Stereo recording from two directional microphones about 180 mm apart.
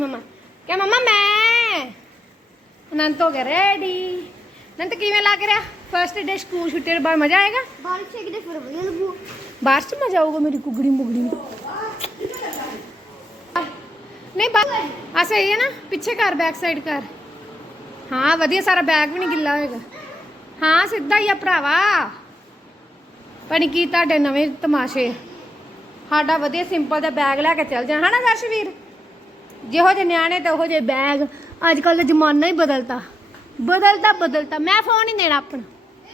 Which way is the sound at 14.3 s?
Centre (ahead or behind).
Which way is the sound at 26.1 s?
Centre (ahead or behind).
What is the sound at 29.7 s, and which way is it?
A woman's voice, centre (ahead or behind).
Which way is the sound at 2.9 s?
5° left (ahead or behind).